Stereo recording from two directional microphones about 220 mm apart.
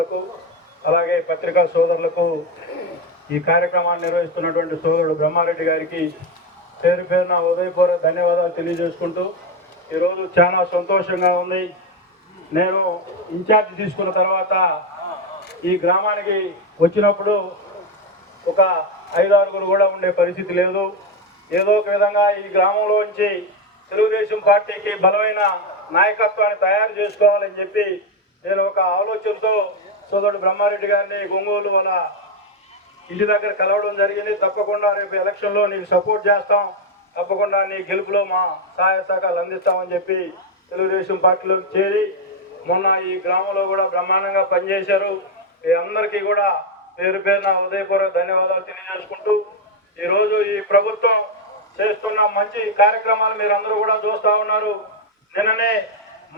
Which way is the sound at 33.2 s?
50° left (ahead or behind).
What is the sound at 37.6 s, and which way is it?
A man's voice, 45° left (ahead or behind).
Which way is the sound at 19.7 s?
45° left (ahead or behind).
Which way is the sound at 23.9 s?
50° left (ahead or behind).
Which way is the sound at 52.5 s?
50° left (ahead or behind).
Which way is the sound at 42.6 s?
45° left (ahead or behind).